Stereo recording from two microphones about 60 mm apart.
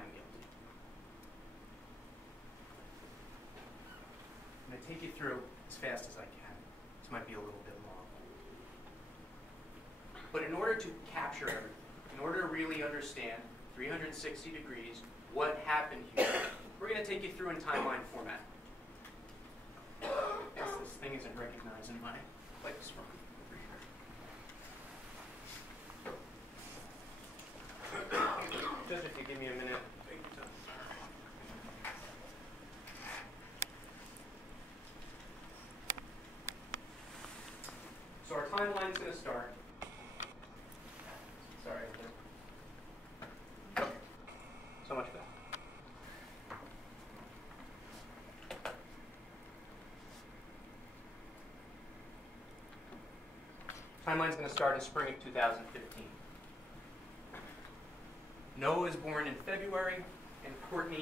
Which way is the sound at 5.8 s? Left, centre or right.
Left.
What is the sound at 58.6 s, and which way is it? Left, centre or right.
Speech, centre.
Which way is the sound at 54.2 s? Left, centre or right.
Centre.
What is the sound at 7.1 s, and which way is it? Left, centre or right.
A man's voice, left.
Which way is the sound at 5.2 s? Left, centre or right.
Left.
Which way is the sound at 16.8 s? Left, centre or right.
Centre.